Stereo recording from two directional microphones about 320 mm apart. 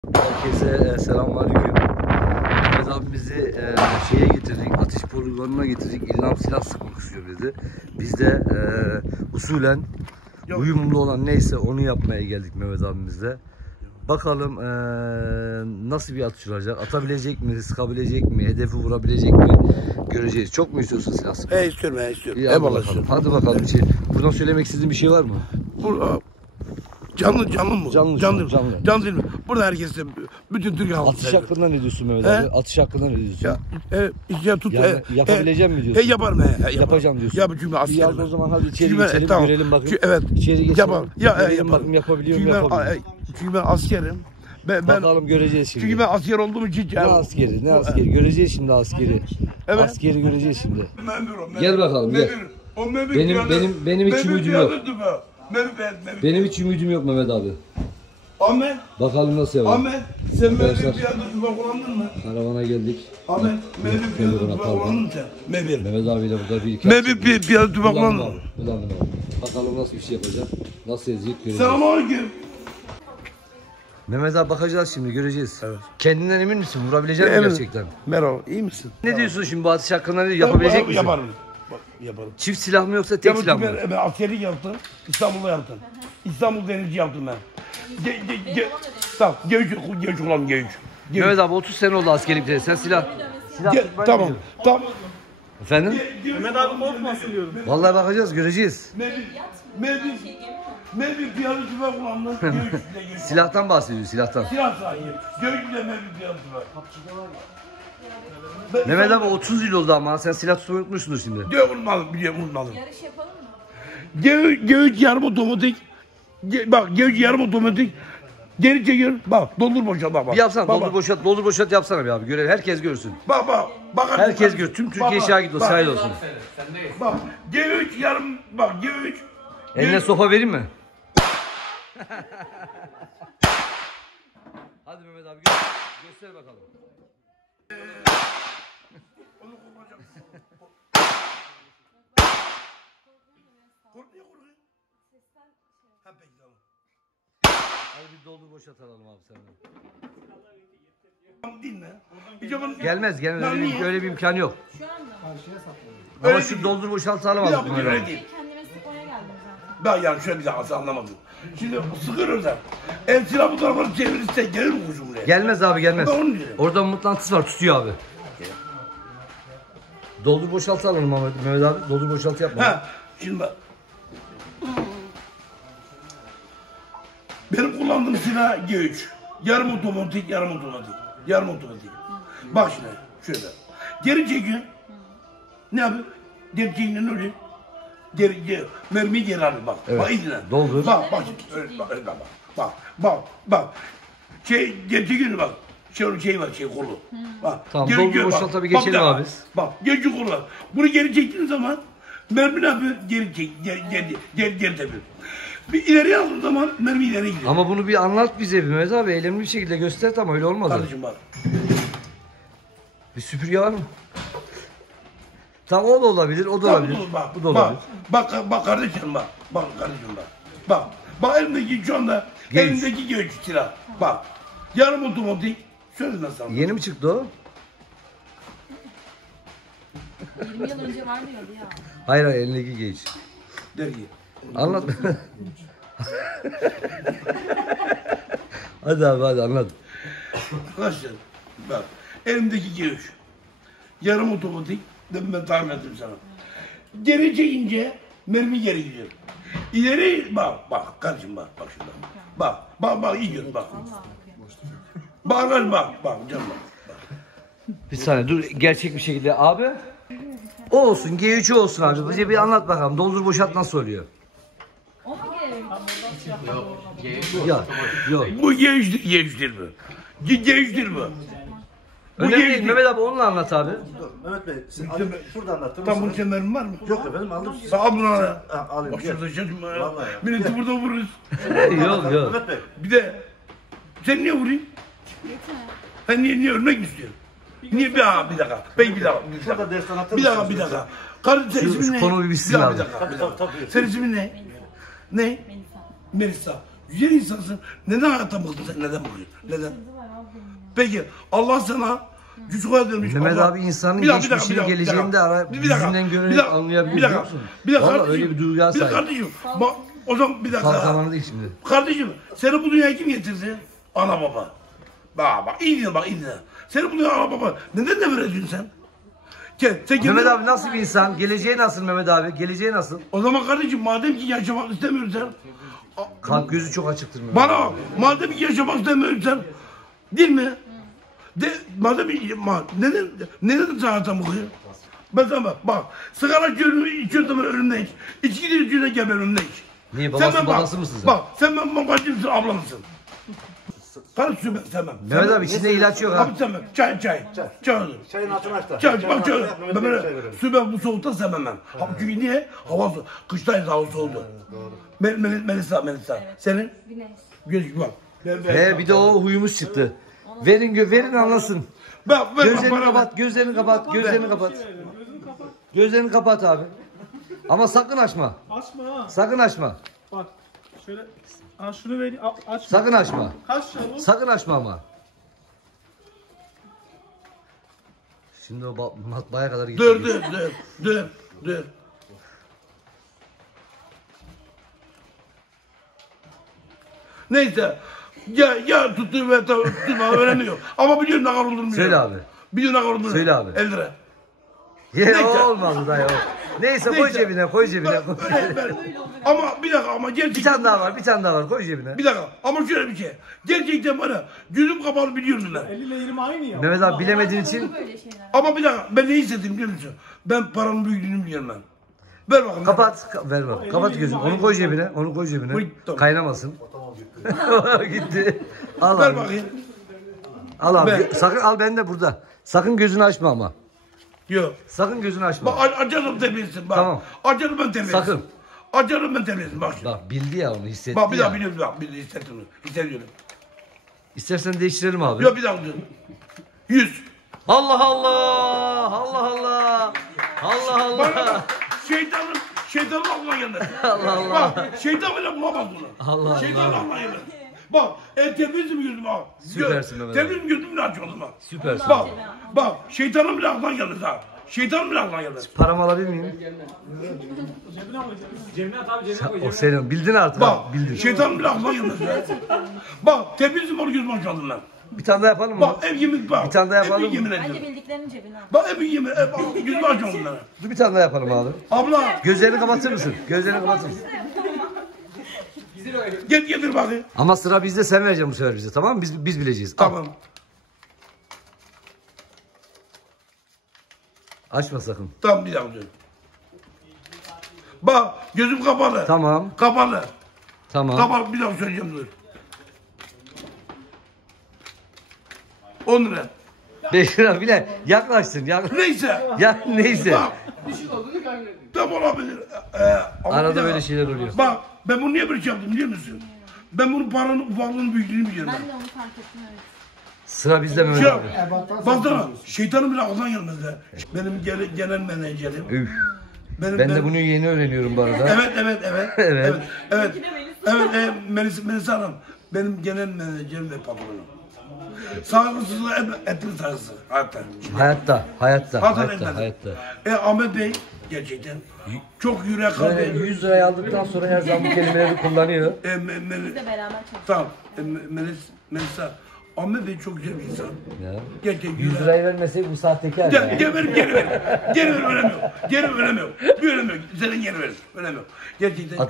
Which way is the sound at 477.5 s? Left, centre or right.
Centre.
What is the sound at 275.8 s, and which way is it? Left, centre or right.
A man's voice, centre.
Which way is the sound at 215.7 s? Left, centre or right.
Centre.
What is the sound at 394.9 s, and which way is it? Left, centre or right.
A man's voice, centre.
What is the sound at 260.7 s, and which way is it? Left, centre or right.
A man's voice, centre.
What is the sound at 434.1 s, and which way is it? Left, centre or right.
A man's voice, centre.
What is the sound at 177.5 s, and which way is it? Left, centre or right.
A man's voice, centre.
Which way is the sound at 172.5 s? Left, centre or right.
Centre.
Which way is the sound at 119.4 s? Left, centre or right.
Centre.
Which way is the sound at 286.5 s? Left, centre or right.
Centre.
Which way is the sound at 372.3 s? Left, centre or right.
Centre.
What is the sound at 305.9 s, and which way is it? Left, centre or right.
A man's voice, centre.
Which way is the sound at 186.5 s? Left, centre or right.
Centre.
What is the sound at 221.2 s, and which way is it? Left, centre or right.
A man's voice, centre.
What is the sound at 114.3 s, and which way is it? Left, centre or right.
A man's voice, centre.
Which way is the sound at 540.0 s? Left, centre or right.
Centre.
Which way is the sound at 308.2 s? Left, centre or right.
Centre.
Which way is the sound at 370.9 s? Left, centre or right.
Centre.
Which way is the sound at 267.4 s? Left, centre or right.
Centre.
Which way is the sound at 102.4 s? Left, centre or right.
Centre.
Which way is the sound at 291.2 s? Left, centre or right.
Centre.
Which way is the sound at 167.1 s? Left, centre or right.
Centre.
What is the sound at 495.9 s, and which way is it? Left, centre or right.
A man's voice, centre.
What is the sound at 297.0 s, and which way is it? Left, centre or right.
A man's voice, centre.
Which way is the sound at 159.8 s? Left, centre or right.
Centre.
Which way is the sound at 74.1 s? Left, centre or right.
Centre.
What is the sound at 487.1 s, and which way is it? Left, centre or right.
A man's voice, centre.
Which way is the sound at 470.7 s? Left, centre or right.
Centre.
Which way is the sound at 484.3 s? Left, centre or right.
Centre.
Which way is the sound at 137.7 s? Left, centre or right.
Centre.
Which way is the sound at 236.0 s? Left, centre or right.
Centre.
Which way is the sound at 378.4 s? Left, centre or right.
Centre.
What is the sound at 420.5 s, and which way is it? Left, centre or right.
A man's voice, centre.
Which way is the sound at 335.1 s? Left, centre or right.
Centre.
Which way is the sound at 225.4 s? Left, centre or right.
Centre.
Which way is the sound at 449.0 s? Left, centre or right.
Centre.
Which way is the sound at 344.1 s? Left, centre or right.
Centre.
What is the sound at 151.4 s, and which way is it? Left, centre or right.
Speech, centre.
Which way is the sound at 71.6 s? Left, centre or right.
Centre.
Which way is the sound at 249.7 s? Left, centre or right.
Centre.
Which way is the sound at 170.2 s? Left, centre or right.
Centre.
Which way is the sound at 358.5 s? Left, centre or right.
Centre.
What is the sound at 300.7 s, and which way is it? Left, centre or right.
A man's voice, centre.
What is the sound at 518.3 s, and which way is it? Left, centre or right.
A man's voice, centre.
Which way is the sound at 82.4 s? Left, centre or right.
Centre.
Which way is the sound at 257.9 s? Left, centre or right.
Centre.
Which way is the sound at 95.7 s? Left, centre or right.
Centre.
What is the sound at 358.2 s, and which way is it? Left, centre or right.
Speech, right.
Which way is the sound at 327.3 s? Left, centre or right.
Centre.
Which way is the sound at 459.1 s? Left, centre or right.
Centre.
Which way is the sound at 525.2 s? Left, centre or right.
Centre.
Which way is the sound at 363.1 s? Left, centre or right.
Centre.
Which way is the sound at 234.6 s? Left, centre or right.
Centre.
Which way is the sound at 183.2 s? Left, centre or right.
Centre.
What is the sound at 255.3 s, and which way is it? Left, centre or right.
A man's voice, centre.